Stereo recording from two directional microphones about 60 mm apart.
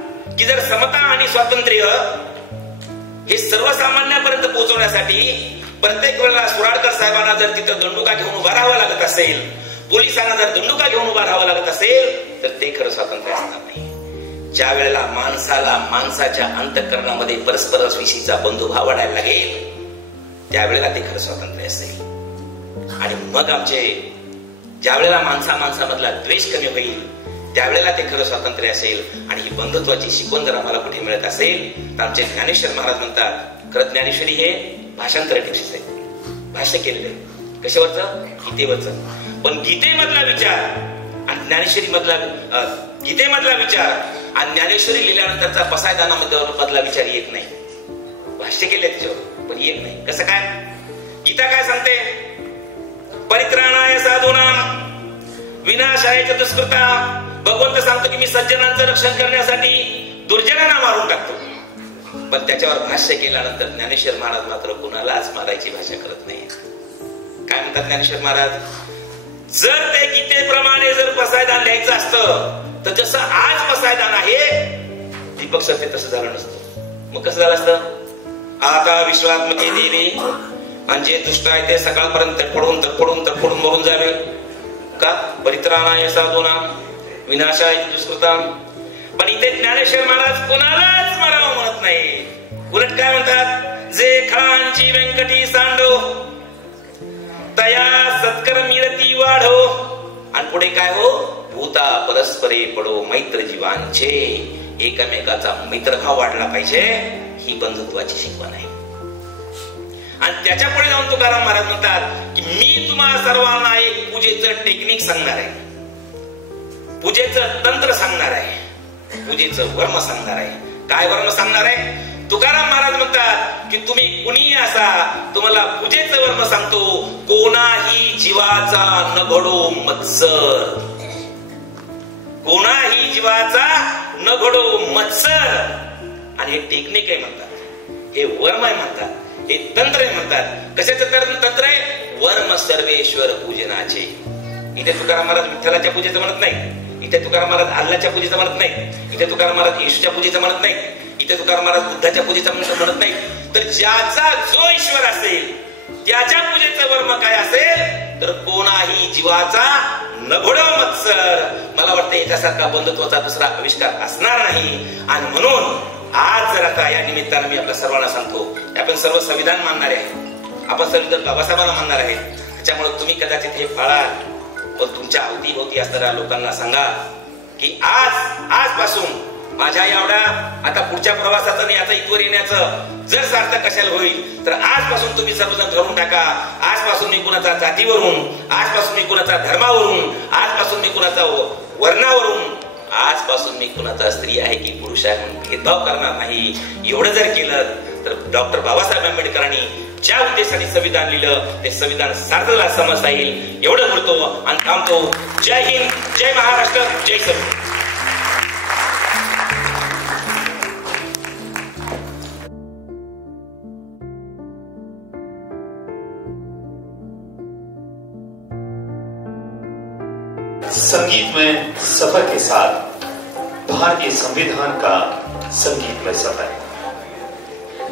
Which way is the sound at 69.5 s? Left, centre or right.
Left.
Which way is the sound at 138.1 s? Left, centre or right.
Left.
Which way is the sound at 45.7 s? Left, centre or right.
Left.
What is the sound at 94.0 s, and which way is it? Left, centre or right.
A man's voice, left.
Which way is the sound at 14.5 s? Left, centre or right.
Left.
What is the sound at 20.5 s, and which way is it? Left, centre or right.
A man's voice, left.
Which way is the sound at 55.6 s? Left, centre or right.
Left.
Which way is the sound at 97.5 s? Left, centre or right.
Left.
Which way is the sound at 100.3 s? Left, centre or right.
Left.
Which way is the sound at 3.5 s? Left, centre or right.
Left.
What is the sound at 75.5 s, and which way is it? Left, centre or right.
A man's voice, left.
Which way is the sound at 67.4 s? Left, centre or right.
Left.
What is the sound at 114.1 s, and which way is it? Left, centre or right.
A man's voice, left.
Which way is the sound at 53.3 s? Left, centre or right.
Left.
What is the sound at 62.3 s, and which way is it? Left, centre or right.
Speech, left.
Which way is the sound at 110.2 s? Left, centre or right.
Left.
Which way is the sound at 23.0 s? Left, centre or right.
Left.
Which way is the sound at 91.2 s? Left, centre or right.
Left.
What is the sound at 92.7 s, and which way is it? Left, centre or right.
Music, left.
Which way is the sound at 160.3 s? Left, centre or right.
Left.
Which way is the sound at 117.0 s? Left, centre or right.
Left.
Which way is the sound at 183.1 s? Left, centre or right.
Left.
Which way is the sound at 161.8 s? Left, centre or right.
Left.